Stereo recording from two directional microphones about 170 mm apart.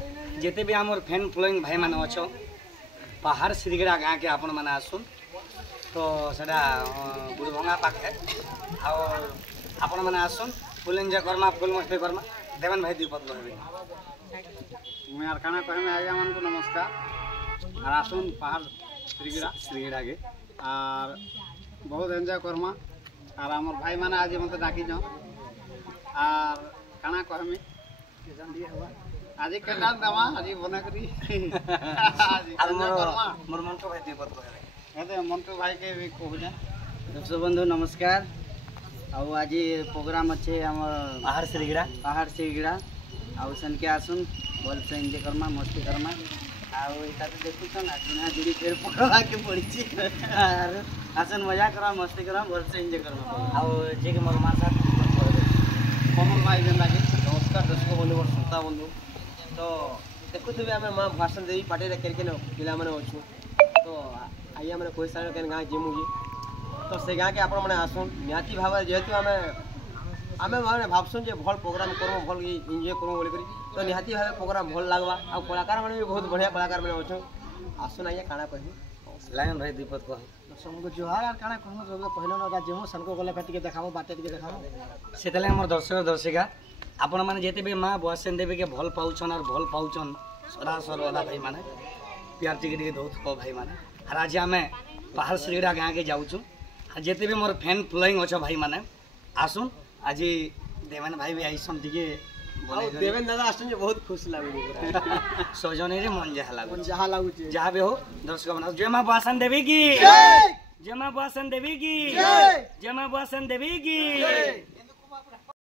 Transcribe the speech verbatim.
जिते भी आमर फैन फॉलोइंग भाई मान अच्छ पहाड़ श्रीगड़ा गाँ के आपण मैंने आसुन तो सेटा गुड़भंगा पाखे आपण मैंने आसुन फुल एंजॉय करमा फुल मस्ती करमा देवन भाई दीपक कहबी मुझे आर काना कहमे आज्ञा मान को नमस्कार और आसुन पहाड़ श्रीगड़ा श्रीगड़ा के और बहुत एंजॉय करमा और आमर भाई माने आज मत डाकी जाओ और काना कहमी आज केटा दमा आज बना करी और मोर मोर मंटू भाई दीपक कहबे एते मंटू भाई के भी कहू जा दर्शक बंधु नमस्कार आउ आज प्रोग्राम अच्छे हमर पहाड़ श्रीगड़ा पहाड़ श्रीगड़ा आउ सन के आसुन बोल से एंजॉय करमा मस्ती करमा आउ एटा तो देखुछन जुना जुड़ी फेर पकड़ा के पड़ी छी और आसन मजा करा मस्ती करा बोल से एंजॉय करमा आउ जे के मोर मां साथ कमल भाई जेन लागे नमस्कार दर्शक बंधु मोर श्रोता बंधु तो देखुथबे हमें मां भाषण देई पाटे रे करके न पिला माने अछु तो आइया माने कोई सारे के गां जिमु जी तो से गाँ के आपण मैंने आसुन निहाती भाव जेहेतु आम आम मैंने भावसुन जे भल प्रोग्राम करूँ भल एंजॉय करूँ बोलिक तो निहाती भाव प्रोग्राम भल लगवा आ कलाकार मैंने भी बहुत बढ़िया कलाकार मैंने अच्छे आसुन आइया काना कहबी लायन भाई दीपक कह सबको जोहार आर काना कहूँ सब कहल ना जिमु सनको गला टी देखाबो बाटे टी देखाबो से आम दर्शक दर्शिका आपण मैंने जिते भी माँ बसन देवी के भल पाउछन और भल पाउछन सदा सर्वदा भाई माने प्यार टिके दौथ भाई माने और आज आम पहाड़ श्रीगड़ा गाँ के जाऊँ जिते भी मोर फैन फॉलोइंग अच्छो भाई माने आसुन आज देवन भाई भी आइसन टिके देवन दादा आसन जे बहुत खुश लागु सजने रे मन जहा लागु जहा लागु जहा भी हो दर्शक बना जय मां बसन देवी की जय जय मां बसन देवी की जय जय मां बसन देवी की जय।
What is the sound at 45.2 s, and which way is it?
Speech, 10° left (ahead or behind).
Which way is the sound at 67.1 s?
10° left (ahead or behind).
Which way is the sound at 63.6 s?
55° right (ahead or behind).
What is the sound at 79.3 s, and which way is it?
Speech, 10° right (ahead or behind).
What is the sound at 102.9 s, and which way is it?
Speech, 15° left (ahead or behind).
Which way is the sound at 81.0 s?
Centre (ahead or behind).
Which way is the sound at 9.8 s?
Centre (ahead or behind).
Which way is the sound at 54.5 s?
10° left (ahead or behind).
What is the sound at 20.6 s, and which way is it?
A man's voice, 5° left (ahead or behind).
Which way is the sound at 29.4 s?
5° left (ahead or behind).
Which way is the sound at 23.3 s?
10° left (ahead or behind).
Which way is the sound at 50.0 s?
10° left (ahead or behind).